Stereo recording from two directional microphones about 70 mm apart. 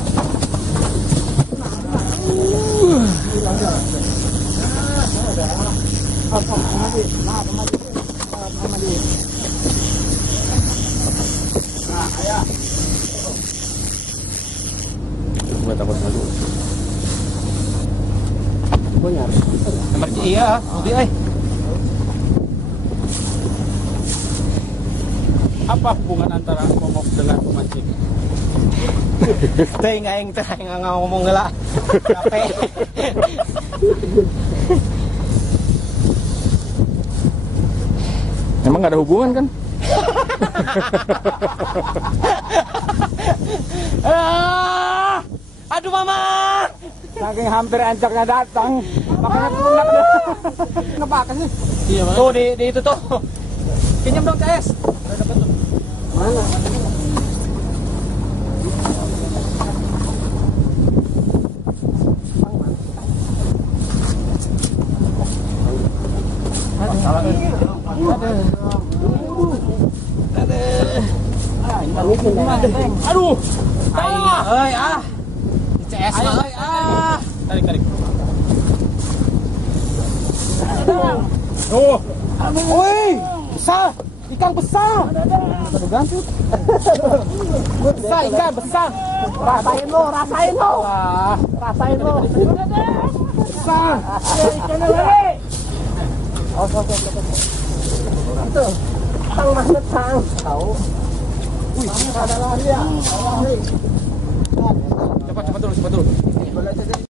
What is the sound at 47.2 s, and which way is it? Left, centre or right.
Speech, right.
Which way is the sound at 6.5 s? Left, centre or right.
Left.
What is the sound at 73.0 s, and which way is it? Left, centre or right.
Speech, left.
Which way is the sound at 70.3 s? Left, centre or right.
Centre.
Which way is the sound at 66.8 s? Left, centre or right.
Left.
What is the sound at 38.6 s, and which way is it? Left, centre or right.
Speech, centre.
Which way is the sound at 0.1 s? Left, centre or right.
Left.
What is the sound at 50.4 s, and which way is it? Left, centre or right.
Speech, right.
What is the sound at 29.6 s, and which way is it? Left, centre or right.
Speech, left.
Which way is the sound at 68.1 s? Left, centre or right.
Centre.